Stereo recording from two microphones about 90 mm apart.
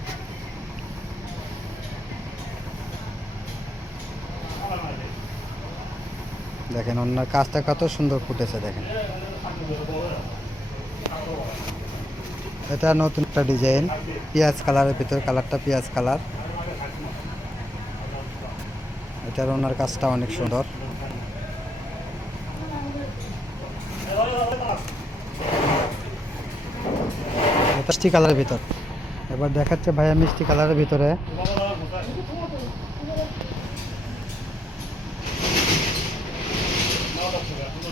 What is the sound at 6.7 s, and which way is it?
Speech, 5° right (ahead or behind).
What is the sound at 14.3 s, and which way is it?
Speech, centre (ahead or behind).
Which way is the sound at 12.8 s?
15° right (ahead or behind).